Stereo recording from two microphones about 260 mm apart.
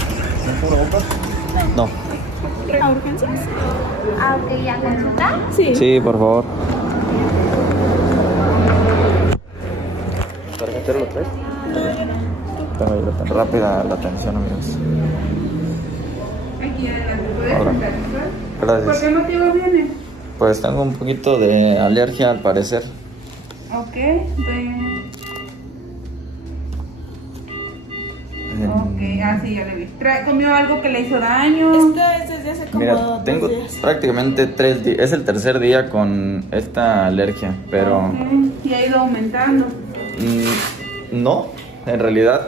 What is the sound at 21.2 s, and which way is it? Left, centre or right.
Speech, right.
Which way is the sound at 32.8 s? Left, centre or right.
Centre.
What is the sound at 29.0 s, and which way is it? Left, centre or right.
A woman's voice, right.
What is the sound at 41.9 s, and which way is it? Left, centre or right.
Speech, centre.